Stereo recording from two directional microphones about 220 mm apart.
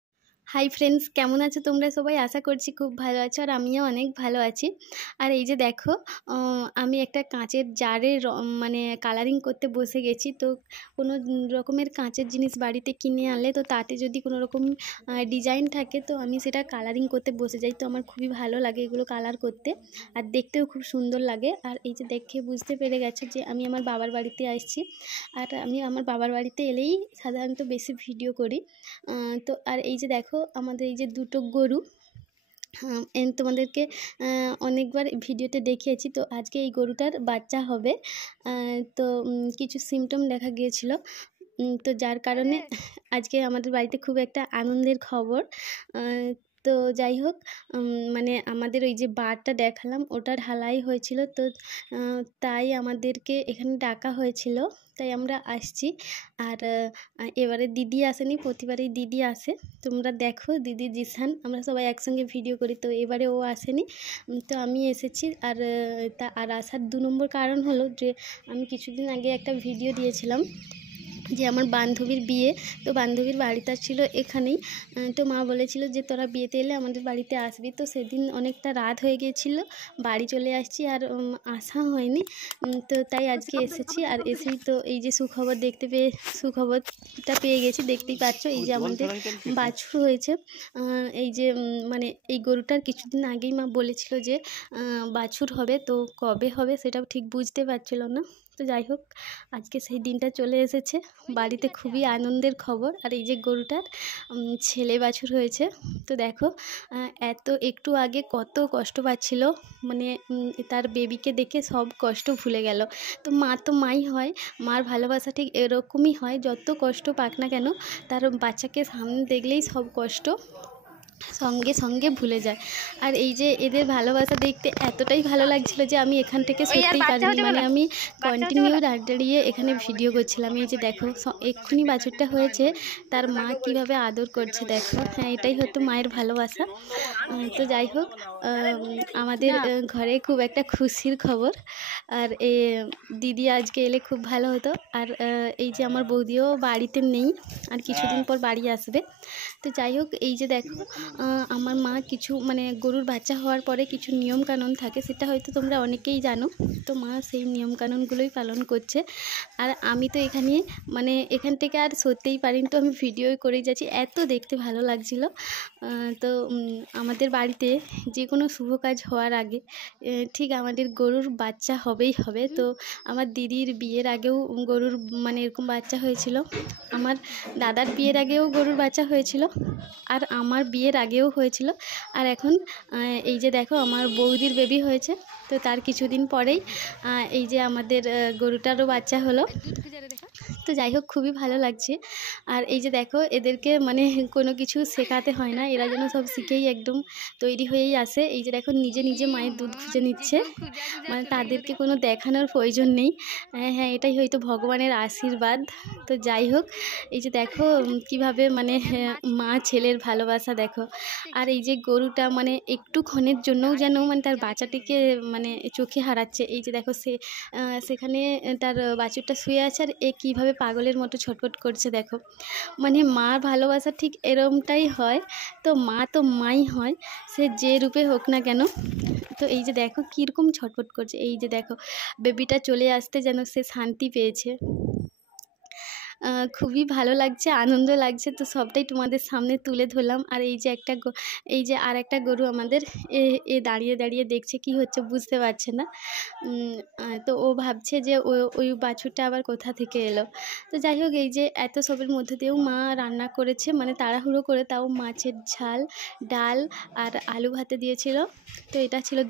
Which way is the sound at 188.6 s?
40° right (ahead or behind).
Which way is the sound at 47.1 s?
30° right (ahead or behind).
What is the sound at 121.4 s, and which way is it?
A woman's voice, 35° right (ahead or behind).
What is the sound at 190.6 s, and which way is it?
A woman's voice, 35° right (ahead or behind).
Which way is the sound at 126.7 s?
10° left (ahead or behind).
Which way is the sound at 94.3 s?
40° right (ahead or behind).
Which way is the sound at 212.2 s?
40° right (ahead or behind).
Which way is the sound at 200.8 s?
40° right (ahead or behind).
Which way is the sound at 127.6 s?
35° right (ahead or behind).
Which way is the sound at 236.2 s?
35° right (ahead or behind).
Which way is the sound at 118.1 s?
35° right (ahead or behind).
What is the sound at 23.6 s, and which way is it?
Speech, 25° right (ahead or behind).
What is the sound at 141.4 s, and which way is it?
Speech, 35° right (ahead or behind).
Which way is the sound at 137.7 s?
35° right (ahead or behind).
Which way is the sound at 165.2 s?
40° right (ahead or behind).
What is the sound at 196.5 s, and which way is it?
A woman's voice, 40° right (ahead or behind).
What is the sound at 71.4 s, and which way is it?
A woman's voice, 35° right (ahead or behind).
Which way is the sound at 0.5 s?
40° right (ahead or behind).